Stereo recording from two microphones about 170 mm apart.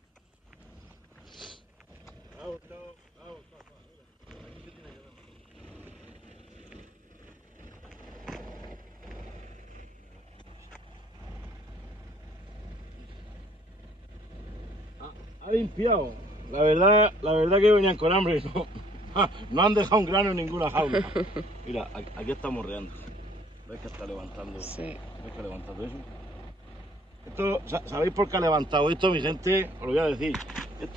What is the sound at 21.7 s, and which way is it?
Speech, 5° left (ahead or behind).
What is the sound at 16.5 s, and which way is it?
Speech, 50° right (ahead or behind).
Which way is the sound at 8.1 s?
Centre (ahead or behind).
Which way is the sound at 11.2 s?
15° right (ahead or behind).